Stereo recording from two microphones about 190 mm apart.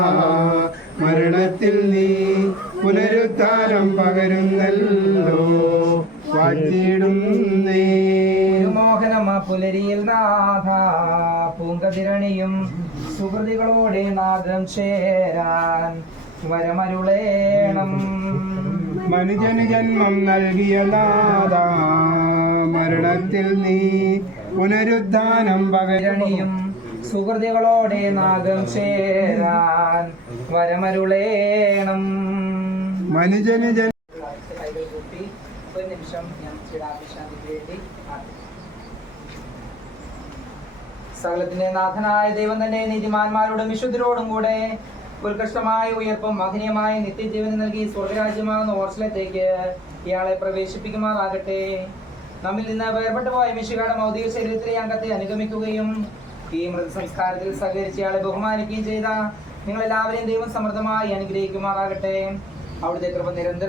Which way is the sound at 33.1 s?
65° right (ahead or behind).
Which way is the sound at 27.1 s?
55° right (ahead or behind).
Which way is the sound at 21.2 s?
40° right (ahead or behind).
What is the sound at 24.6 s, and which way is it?
Speech, 60° right (ahead or behind).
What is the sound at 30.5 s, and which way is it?
Speech, 60° right (ahead or behind).